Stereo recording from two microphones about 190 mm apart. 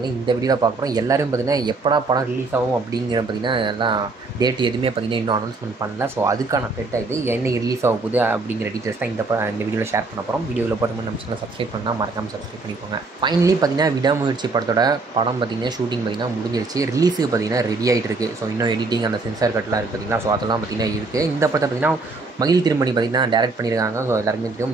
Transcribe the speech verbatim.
இந்த வீடியோவில் பார்க்க போகிறோம். எல்லோரும் பார்த்திங்கன்னா எப்படா படம் ரிலீஸ் ஆகும் அப்படிங்கிற பார்த்திங்கன்னா எல்லாம் டேட் எதுவுமே பார்த்திங்கன்னா இன்னும் அனௌன்ஸ்மெண்ட் பண்ணல. ஸோ அதுக்கான அப்டேட்டாக இது என்னைக்கு ரிலீஸ் ஆக போகுது அப்படிங்கிற டீட்டெயில்ஸ் தான் இந்த இந்த வீடியோவில் ஷேர் பண்ண போகிறோம். வீடியோவில் போட்டு நம்ம சேனல் சப்ஸ்கிரைப் பண்ணால் மறக்காமல் சப்ஸ்கிரைப் பண்ணிக்கோங்க. ஃபைனலி பார்த்திங்கன்னா விடாமுயற்சி படத்தோட படம் பார்த்திங்கன்னா ஷூட்டிங் பார்த்திங்கன்னா முடிஞ்சிருச்சு. ரிலீஸுக்கு பார்த்திங்கன்னா ரெடி ஆகிட்டு இருக்குது. ஸோ இன்னும் எடிட்டிங் அந்த சென்சார் கட்டெலாம் இருக்குது பார்த்திங்கன்னா. ஸோ அதெல்லாம் பார்த்திங்கன்னா இருக்குது. இந்த படத்தை பார்த்திங்கன்னா மகிழ் திருமணி பார்த்திங்கன்னா டேரக்ட் பண்ணியிருக்காங்க. ஸோ எல்லாருமே தெரியும்.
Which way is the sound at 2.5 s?
10° right (ahead or behind).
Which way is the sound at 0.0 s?
20° right (ahead or behind).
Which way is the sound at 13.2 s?
20° right (ahead or behind).